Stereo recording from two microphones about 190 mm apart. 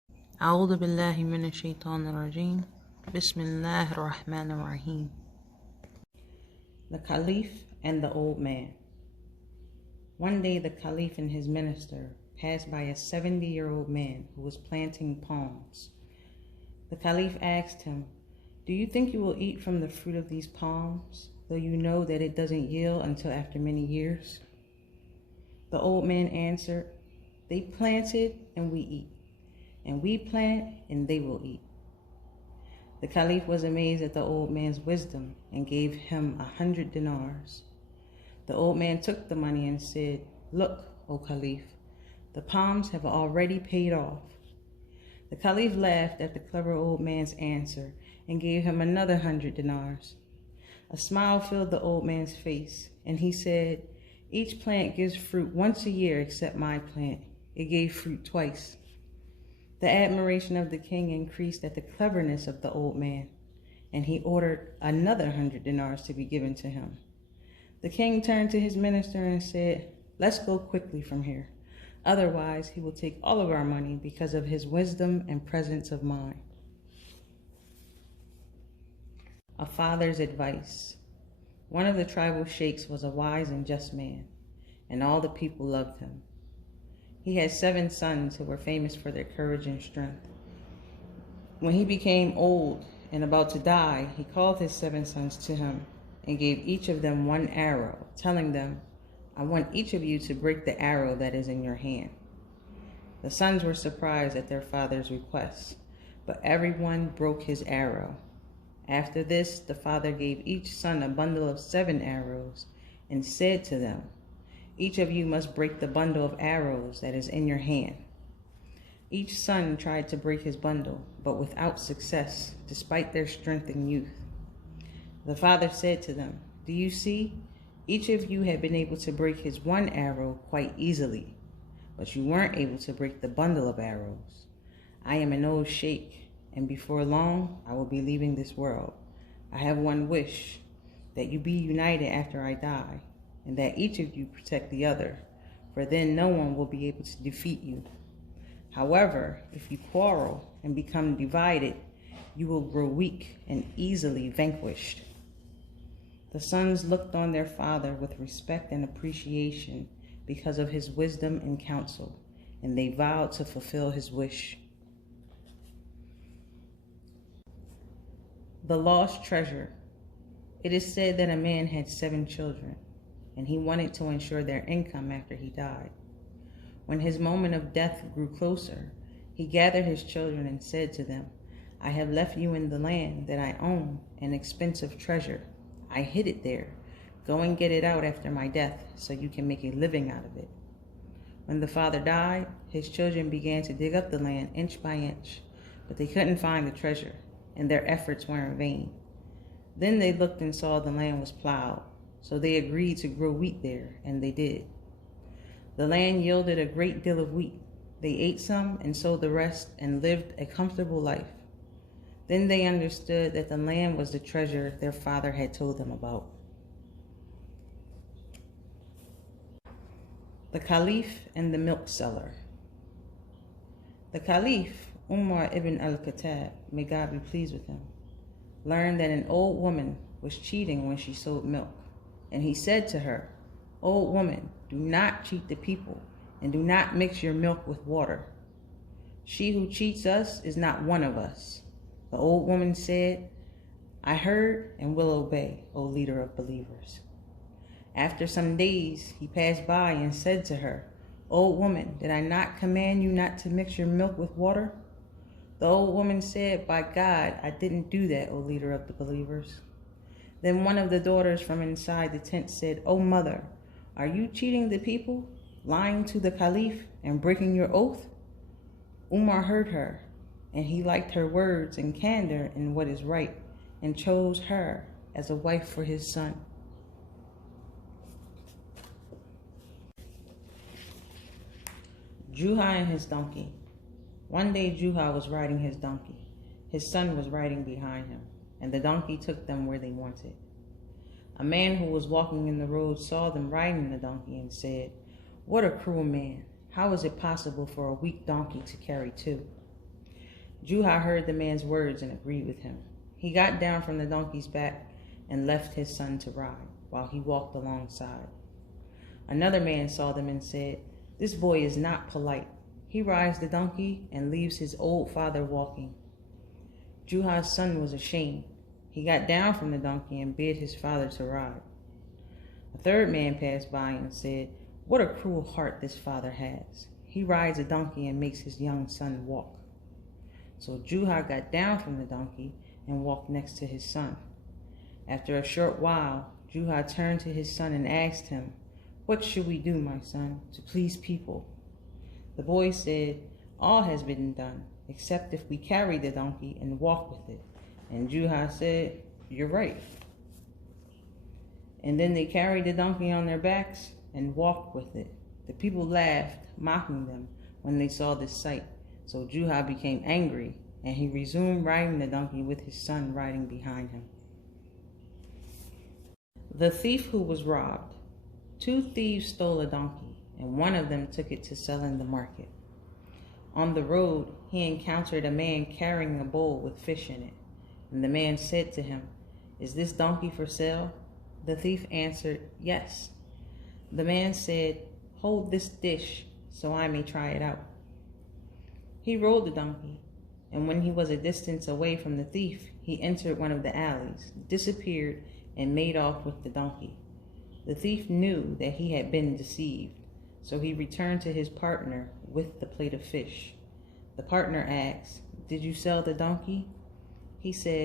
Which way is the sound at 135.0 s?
55° left (ahead or behind).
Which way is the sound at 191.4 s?
50° left (ahead or behind).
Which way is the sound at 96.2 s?
50° left (ahead or behind).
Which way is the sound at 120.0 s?
50° left (ahead or behind).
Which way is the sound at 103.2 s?
50° left (ahead or behind).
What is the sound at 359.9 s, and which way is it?
Speech, 55° left (ahead or behind).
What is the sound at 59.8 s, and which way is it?
Speech, 50° left (ahead or behind).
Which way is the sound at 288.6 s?
50° left (ahead or behind).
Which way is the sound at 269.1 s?
55° left (ahead or behind).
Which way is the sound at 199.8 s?
55° left (ahead or behind).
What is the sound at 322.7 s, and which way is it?
Speech, 55° left (ahead or behind).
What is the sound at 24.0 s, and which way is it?
Speech, 50° left (ahead or behind).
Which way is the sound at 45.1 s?
50° left (ahead or behind).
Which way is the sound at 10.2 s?
55° left (ahead or behind).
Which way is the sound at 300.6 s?
55° left (ahead or behind).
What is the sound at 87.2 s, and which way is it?
Speech, 50° left (ahead or behind).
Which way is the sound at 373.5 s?
55° left (ahead or behind).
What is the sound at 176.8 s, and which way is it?
Speech, 50° left (ahead or behind).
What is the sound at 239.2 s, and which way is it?
A woman's voice, 55° left (ahead or behind).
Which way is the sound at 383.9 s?
55° left (ahead or behind).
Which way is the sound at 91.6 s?
55° left (ahead or behind).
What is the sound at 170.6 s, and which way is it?
Speech, 55° left (ahead or behind).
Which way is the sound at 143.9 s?
55° left (ahead or behind).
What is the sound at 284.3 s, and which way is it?
Speech, 55° left (ahead or behind).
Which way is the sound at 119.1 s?
50° left (ahead or behind).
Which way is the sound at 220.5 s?
50° left (ahead or behind).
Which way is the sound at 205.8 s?
55° left (ahead or behind).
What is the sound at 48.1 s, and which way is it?
Speech, 55° left (ahead or behind).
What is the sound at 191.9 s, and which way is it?
Speech, 50° left (ahead or behind).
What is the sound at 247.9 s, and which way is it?
Speech, 55° left (ahead or behind).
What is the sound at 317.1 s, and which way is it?
Speech, 55° left (ahead or behind).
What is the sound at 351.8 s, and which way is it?
Speech, 55° left (ahead or behind).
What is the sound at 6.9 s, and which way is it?
Speech, 55° left (ahead or behind).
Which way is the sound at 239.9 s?
55° left (ahead or behind).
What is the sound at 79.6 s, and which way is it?
Speech, 50° left (ahead or behind).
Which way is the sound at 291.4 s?
50° left (ahead or behind).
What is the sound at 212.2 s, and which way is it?
Speech, 55° left (ahead or behind).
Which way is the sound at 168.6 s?
50° left (ahead or behind).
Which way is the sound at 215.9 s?
50° left (ahead or behind).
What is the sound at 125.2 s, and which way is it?
Speech, 50° left (ahead or behind).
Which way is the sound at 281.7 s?
40° left (ahead or behind).